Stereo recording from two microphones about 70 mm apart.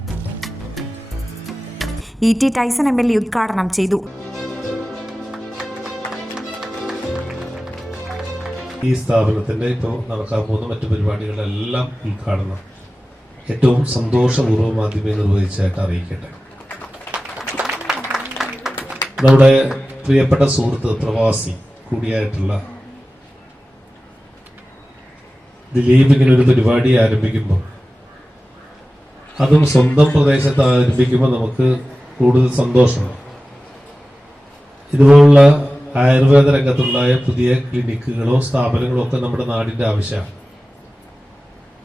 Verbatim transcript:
E T Tyson M L A ഉദ്ഘാടനം ചെയ്തു. ഈ സ്ഥാപനത്തിന്റെ ഇപ്പോൾ നടക്കാൻ പോകുന്ന മറ്റു പരിപാടികളെല്ലാം ഉദ്ഘാടനം ഏറ്റവും സന്തോഷപൂർവ്വം ആദ്യമേ നിർവഹിച്ചായിട്ട് അറിയിക്കട്ടെ. നമ്മുടെ പ്രിയപ്പെട്ട സുഹൃത്ത് പ്രവാസി കൂടിയായിട്ടുള്ള ദിലീപ് ഇങ്ങനെ ഒരു പരിപാടി ആരംഭിക്കുമ്പോൾ, അതും സ്വന്തം പ്രദേശത്ത് ആരംഭിക്കുമ്പോൾ നമുക്ക് കൂടുതൽ സന്തോഷമാണ്. ഇതുപോലുള്ള ആയുർവേദ രംഗത്തുണ്ടായ പുതിയ ക്ലിനിക്കുകളോ സ്ഥാപനങ്ങളോ ഒക്കെ നമ്മുടെ നാടിന്റെ ആവശ്യമാണ്.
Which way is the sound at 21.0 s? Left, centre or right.
Centre.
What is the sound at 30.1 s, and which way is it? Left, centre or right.
A man's voice, centre.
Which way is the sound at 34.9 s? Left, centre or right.
Centre.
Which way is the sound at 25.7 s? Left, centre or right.
Centre.